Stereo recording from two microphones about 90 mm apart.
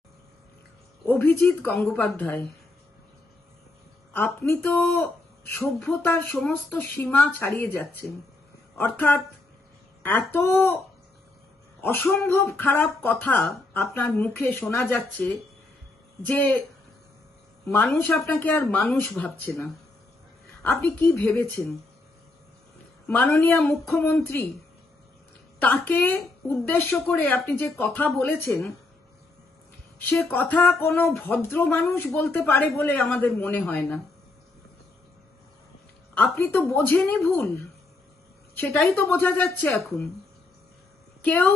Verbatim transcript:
অভিজিৎ গঙ্গোপাধ্যায়, আপনি তো সভ্যতার সমস্ত সীমা ছাড়িয়ে যাচ্ছেন। অর্থাৎ এত অসম্ভব খারাপ কথা আপনার মুখে শোনা যাচ্ছে যে মানুষ আপনাকে আর মানুষ ভাবছে না। আপনি কি ভেবেছেন? মাননীয় মুখ্যমন্ত্রী, তাকে উদ্দেশ্য করে আপনি যে কথা বলেছেন, সে কথা কোনো ভদ্র মানুষ বলতে পারে বলে আমাদের মনে হয় না। আপনি তো বোঝেনই ভুল, সেটাই তো বোঝা যাচ্ছে এখন। কেউ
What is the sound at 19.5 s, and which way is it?
Speech, 5° right (ahead or behind).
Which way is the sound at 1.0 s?
20° left (ahead or behind).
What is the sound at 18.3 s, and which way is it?
Speech, 20° left (ahead or behind).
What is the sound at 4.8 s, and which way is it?
Speech, 10° left (ahead or behind).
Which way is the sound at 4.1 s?
25° left (ahead or behind).